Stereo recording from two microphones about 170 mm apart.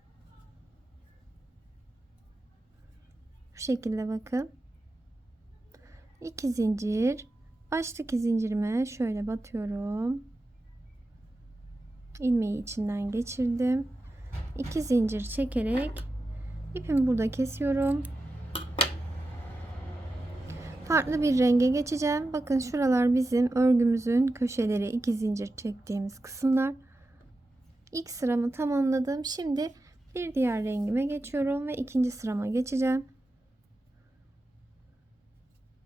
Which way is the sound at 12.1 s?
15° right (ahead or behind).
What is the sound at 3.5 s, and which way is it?
A woman's voice, 15° right (ahead or behind).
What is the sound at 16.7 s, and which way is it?
A woman's voice, 15° right (ahead or behind).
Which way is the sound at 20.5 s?
15° right (ahead or behind).